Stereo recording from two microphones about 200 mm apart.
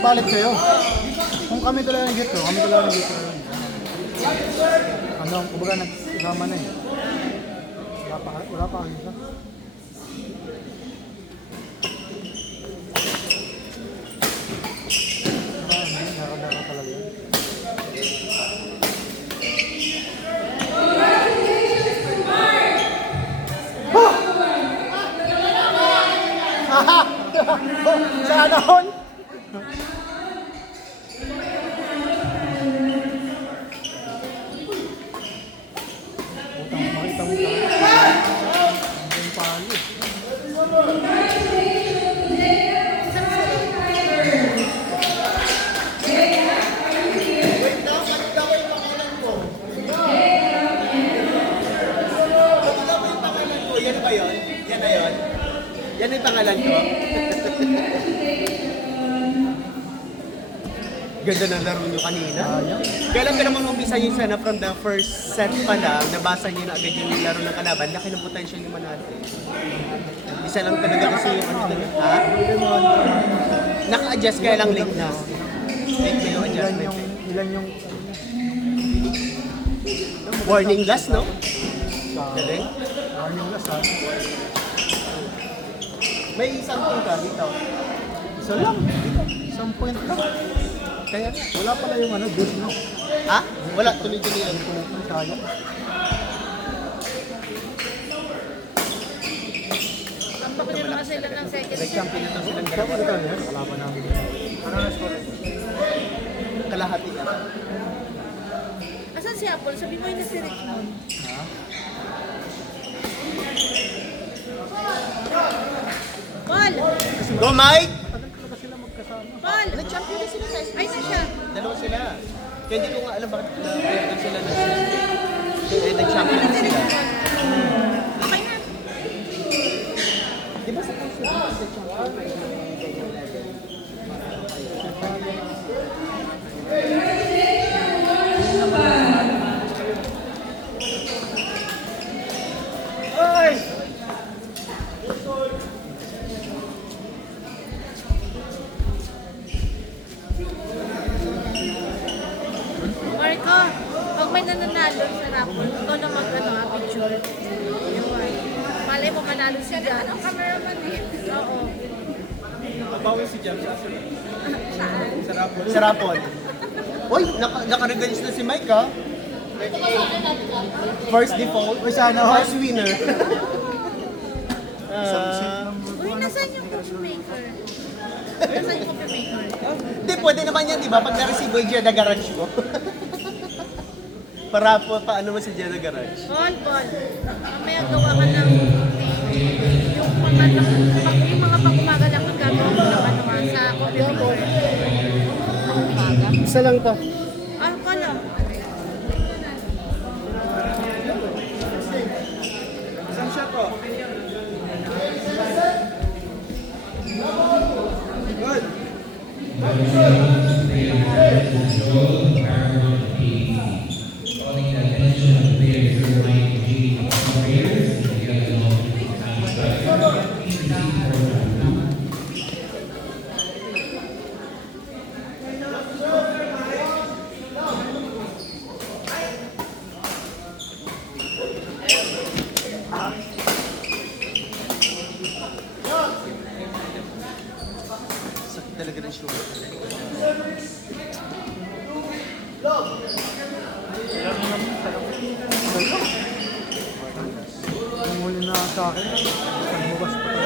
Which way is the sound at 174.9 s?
5° right (ahead or behind).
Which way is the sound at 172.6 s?
5° right (ahead or behind).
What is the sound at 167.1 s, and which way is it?
Speech, 5° right (ahead or behind).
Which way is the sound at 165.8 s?
Centre (ahead or behind).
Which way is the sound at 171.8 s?
20° left (ahead or behind).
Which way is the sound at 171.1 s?
Centre (ahead or behind).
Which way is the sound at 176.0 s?
55° left (ahead or behind).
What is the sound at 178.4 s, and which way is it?
Speech, centre (ahead or behind).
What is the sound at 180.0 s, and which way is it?
Speech, centre (ahead or behind).